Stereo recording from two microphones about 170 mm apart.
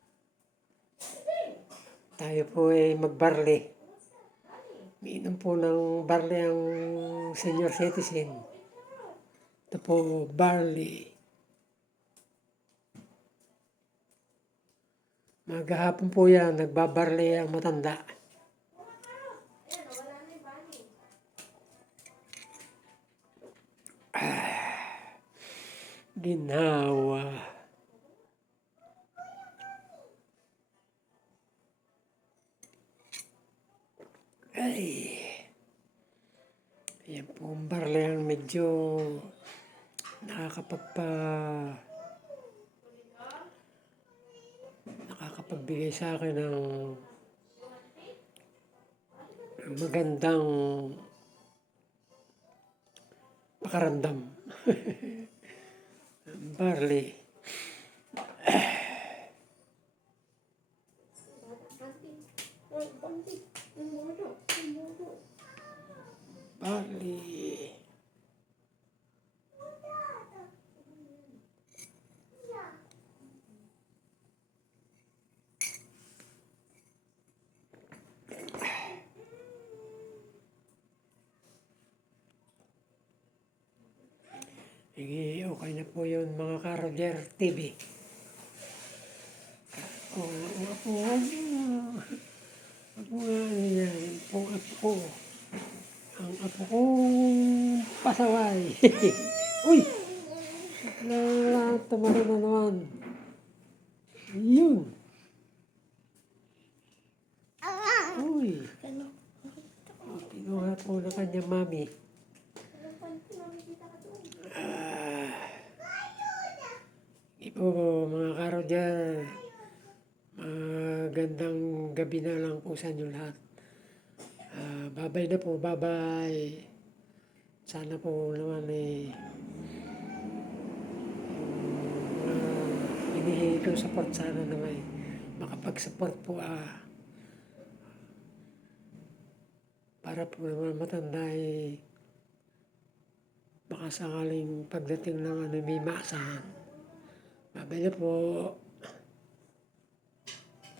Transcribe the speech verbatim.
Tayo po ay magbarle. Miinom po ng barle ang senior citizen. Ito po, barley. Maghapon po yan, nagbabarle ang matanda. Ah, ginawa. Ay. Yan po ang barle ang medyo nakakapagpa nakakapagbigay sa akin ng magandang pakaramdam. Barley. Barley. Sige, okay na po yun mga ka-Roger T V. Oh, ako, ako nga yan, po ako. Ang apo kong pasaway. Uy! Lala, tumaro na naman. Yun. Uy. Oh, pinuha po na kanyang mami. Ah. Ipo mga ka-Roger. Magandang gabi na lang po sa inyo lahat. Uh, babay na po, babay. Sana po naman eh uh, inihingi ko support, sana naman eh makapag-support po ah para po naman matanda eh baka sakaling pagdating ng ano may maasahan. Babay na po.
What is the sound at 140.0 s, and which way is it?
A woman's voice, 5° left (ahead or behind).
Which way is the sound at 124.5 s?
5° left (ahead or behind).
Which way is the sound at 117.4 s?
Centre (ahead or behind).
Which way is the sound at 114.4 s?
5° left (ahead or behind).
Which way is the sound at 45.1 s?
10° left (ahead or behind).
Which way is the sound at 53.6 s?
5° left (ahead or behind).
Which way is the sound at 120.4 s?
5° left (ahead or behind).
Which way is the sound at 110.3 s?
15° left (ahead or behind).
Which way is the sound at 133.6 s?
5° left (ahead or behind).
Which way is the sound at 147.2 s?
Centre (ahead or behind).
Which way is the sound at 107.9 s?
Centre (ahead or behind).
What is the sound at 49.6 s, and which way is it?
Speech, 5° left (ahead or behind).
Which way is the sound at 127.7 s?
Centre (ahead or behind).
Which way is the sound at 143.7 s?
5° left (ahead or behind).